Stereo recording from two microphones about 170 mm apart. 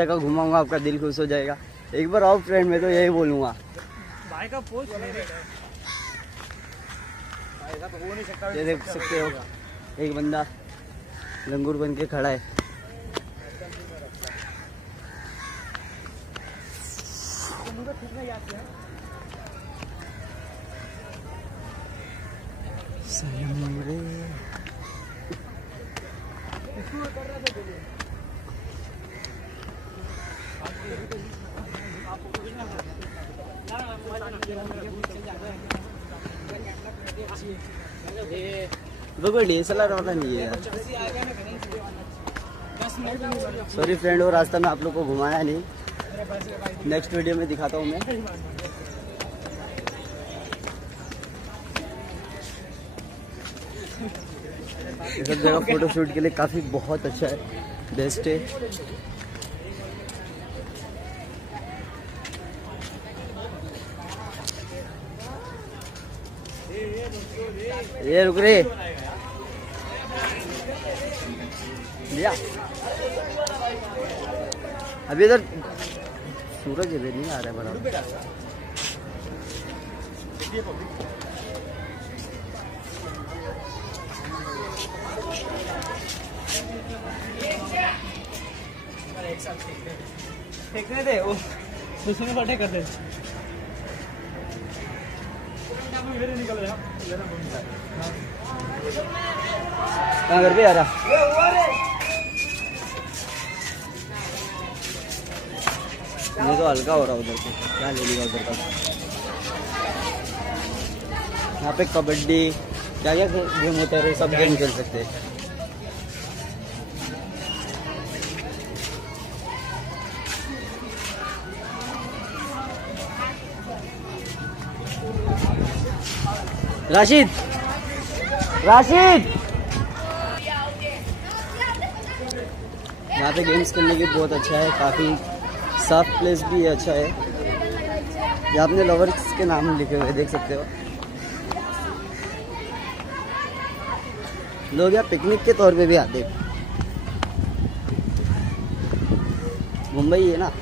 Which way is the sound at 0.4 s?
5° left (ahead or behind).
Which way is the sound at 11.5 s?
15° left (ahead or behind).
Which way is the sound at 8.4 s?
15° right (ahead or behind).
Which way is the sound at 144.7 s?
25° right (ahead or behind).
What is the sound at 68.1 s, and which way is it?
Speech, 10° right (ahead or behind).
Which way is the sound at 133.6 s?
75° right (ahead or behind).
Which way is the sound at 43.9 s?
10° right (ahead or behind).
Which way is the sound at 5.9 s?
25° left (ahead or behind).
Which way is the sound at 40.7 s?
35° right (ahead or behind).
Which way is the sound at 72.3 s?
5° right (ahead or behind).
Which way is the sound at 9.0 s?
5° right (ahead or behind).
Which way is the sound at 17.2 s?
20° right (ahead or behind).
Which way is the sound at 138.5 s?
20° right (ahead or behind).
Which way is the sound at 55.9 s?
10° right (ahead or behind).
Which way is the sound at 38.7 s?
30° right (ahead or behind).